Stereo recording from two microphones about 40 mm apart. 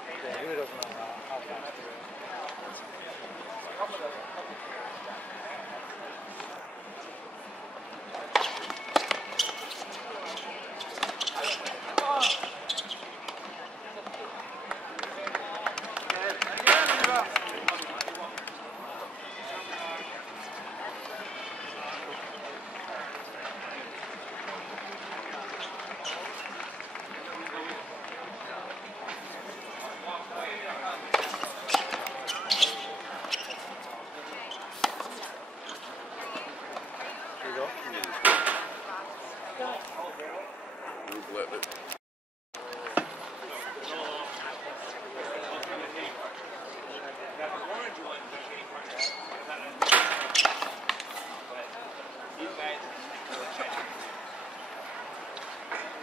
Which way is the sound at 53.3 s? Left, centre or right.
Centre.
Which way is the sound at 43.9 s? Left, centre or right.
Centre.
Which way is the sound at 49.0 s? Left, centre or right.
Centre.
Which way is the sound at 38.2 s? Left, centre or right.
Right.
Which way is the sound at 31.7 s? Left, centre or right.
Centre.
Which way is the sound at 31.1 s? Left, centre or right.
Centre.